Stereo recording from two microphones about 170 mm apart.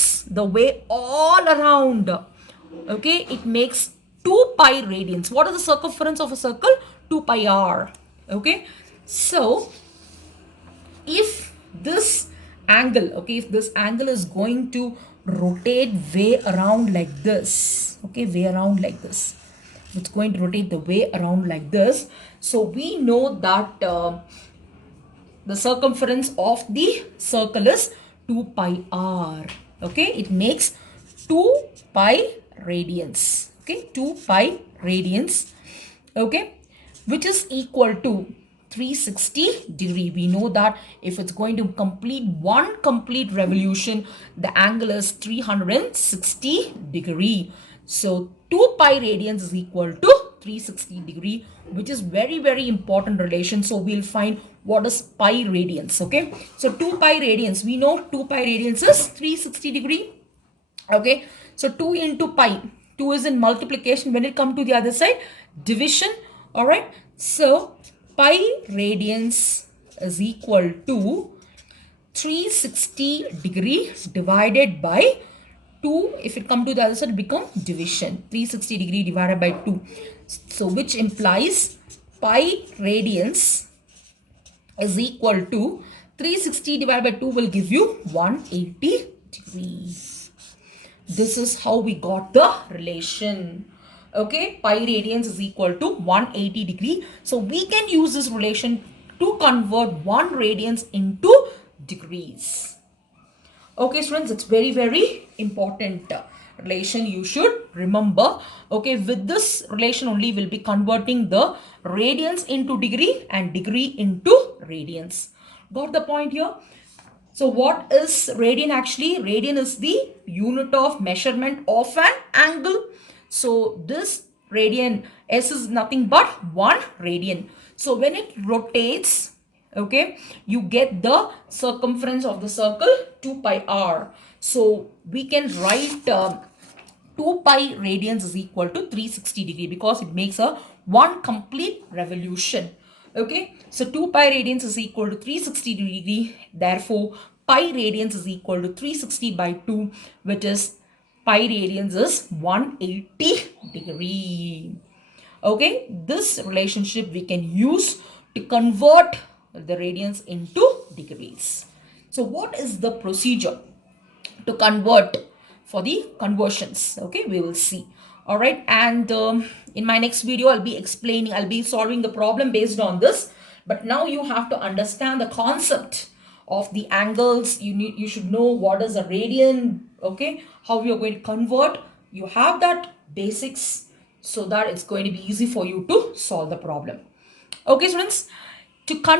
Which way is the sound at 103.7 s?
15° right (ahead or behind).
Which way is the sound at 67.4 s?
60° right (ahead or behind).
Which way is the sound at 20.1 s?
60° right (ahead or behind).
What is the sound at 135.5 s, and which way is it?
Speech, 20° right (ahead or behind).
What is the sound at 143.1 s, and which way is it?
A woman's voice, 25° right (ahead or behind).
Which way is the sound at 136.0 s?
40° right (ahead or behind).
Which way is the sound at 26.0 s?
40° right (ahead or behind).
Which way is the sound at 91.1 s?
45° right (ahead or behind).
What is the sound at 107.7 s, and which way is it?
Speech, 30° right (ahead or behind).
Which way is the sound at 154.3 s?
40° right (ahead or behind).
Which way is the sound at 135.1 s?
40° right (ahead or behind).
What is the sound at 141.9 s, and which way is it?
A woman's voice, 40° right (ahead or behind).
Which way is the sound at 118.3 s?
35° right (ahead or behind).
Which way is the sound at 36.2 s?
45° right (ahead or behind).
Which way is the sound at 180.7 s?
40° right (ahead or behind).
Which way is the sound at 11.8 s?
50° right (ahead or behind).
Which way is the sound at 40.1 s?
50° right (ahead or behind).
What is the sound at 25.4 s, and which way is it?
A woman's voice, 25° right (ahead or behind).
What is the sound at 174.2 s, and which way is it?
Speech, 30° right (ahead or behind).